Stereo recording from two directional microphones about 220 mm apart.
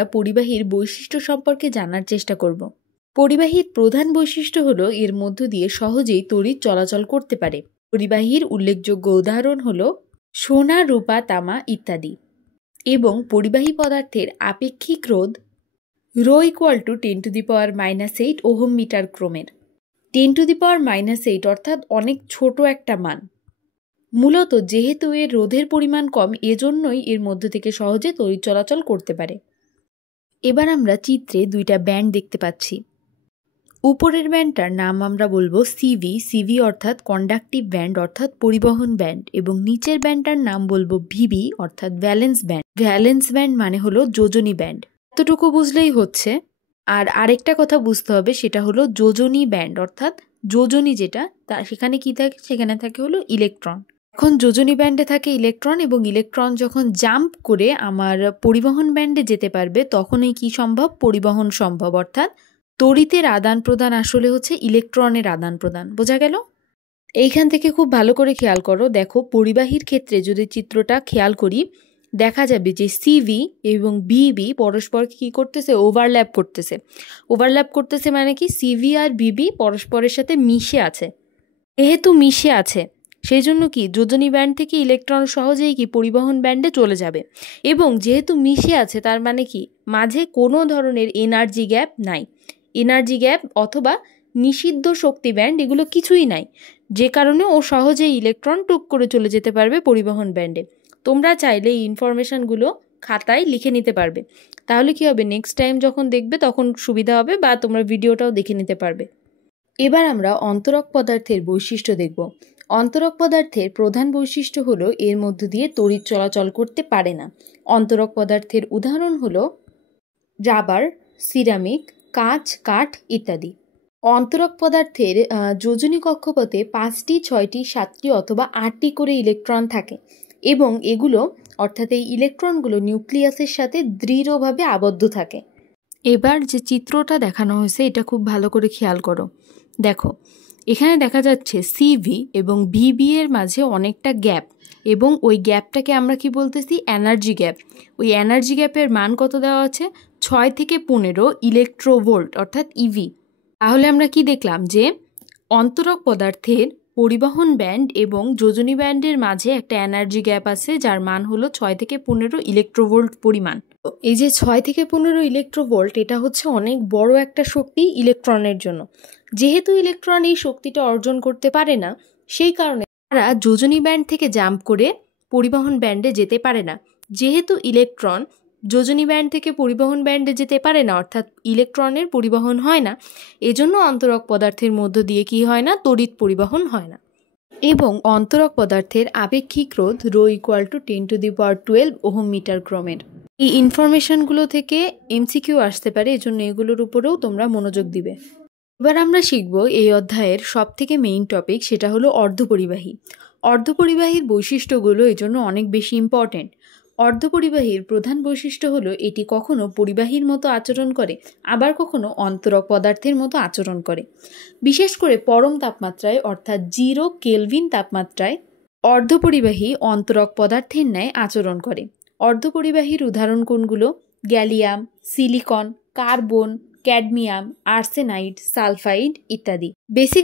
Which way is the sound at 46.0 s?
45° left (ahead or behind).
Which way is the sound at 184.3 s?
45° left (ahead or behind).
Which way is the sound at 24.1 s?
35° left (ahead or behind).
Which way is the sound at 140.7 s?
50° left (ahead or behind).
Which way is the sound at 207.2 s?
45° left (ahead or behind).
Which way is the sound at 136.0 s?
50° left (ahead or behind).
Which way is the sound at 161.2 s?
45° left (ahead or behind).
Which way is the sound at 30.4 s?
45° left (ahead or behind).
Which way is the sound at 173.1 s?
45° left (ahead or behind).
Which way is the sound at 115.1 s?
30° left (ahead or behind).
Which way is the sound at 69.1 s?
35° left (ahead or behind).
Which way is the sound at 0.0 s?
40° left (ahead or behind).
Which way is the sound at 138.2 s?
45° left (ahead or behind).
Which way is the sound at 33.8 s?
40° left (ahead or behind).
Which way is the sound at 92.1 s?
45° left (ahead or behind).